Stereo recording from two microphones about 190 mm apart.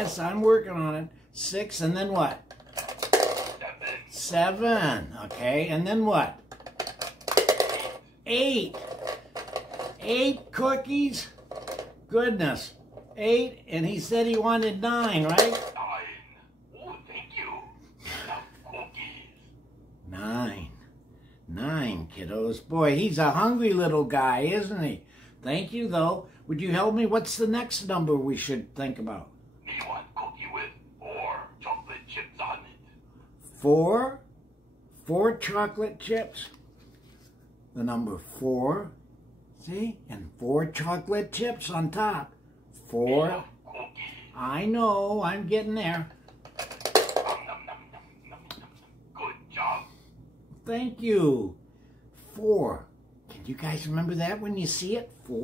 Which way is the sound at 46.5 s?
20° right (ahead or behind).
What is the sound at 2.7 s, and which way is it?
Dishes, 20° right (ahead or behind).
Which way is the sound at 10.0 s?
Centre (ahead or behind).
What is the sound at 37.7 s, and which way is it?
Speech, 10° left (ahead or behind).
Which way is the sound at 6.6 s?
20° right (ahead or behind).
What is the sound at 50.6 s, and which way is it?
Speech, 5° left (ahead or behind).